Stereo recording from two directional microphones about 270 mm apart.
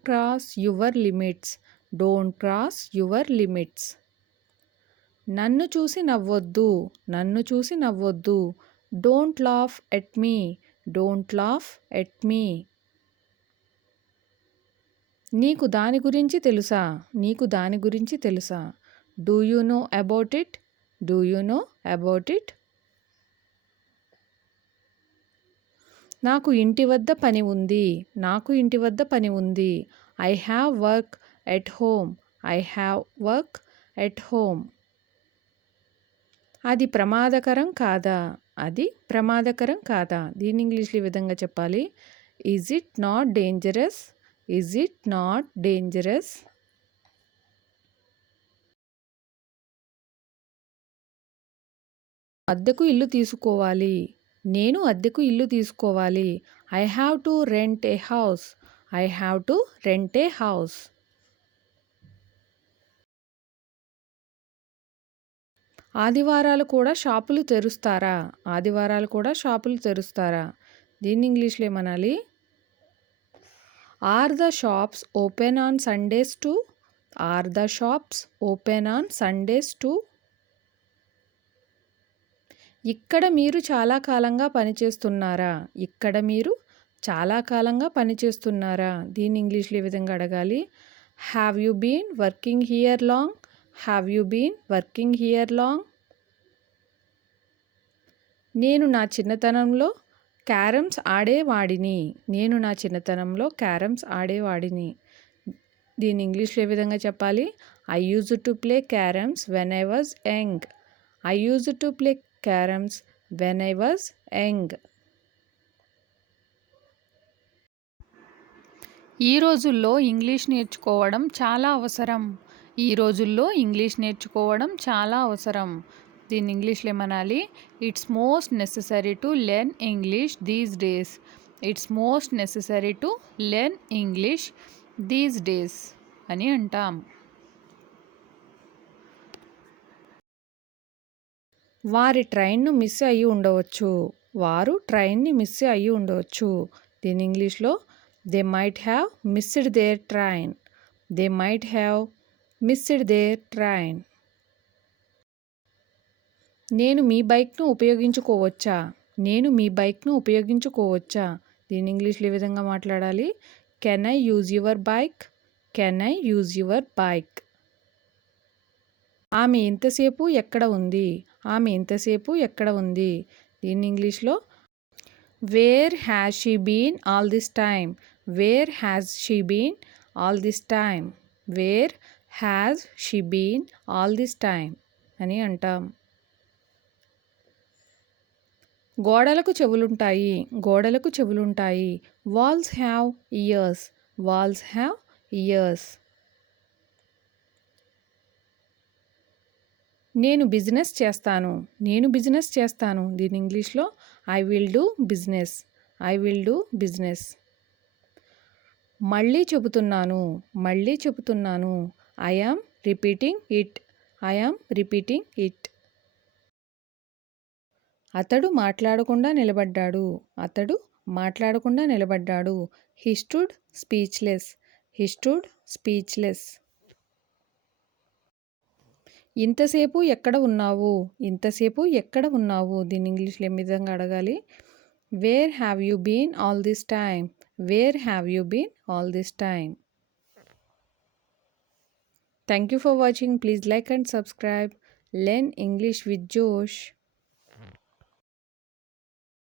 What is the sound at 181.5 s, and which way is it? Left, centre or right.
Speech, right.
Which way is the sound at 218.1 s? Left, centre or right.
Right.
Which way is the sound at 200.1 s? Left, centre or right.
Right.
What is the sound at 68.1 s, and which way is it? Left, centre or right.
Speech, right.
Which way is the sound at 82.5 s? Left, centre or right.
Right.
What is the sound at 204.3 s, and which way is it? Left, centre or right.
Speech, right.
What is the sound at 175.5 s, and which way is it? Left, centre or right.
Speech, right.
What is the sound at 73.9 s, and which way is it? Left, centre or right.
Speech, right.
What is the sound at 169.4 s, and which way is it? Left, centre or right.
Speech, right.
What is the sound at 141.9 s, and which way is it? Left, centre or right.
Speech, right.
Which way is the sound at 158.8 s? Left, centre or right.
Right.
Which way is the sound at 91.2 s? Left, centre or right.
Right.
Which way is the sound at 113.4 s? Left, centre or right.
Right.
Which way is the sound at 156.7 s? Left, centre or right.
Right.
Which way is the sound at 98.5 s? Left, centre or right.
Right.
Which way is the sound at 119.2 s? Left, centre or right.
Right.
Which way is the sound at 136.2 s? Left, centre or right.
Right.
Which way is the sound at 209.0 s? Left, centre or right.
Right.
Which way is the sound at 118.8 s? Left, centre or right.
Right.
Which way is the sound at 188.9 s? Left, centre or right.
Right.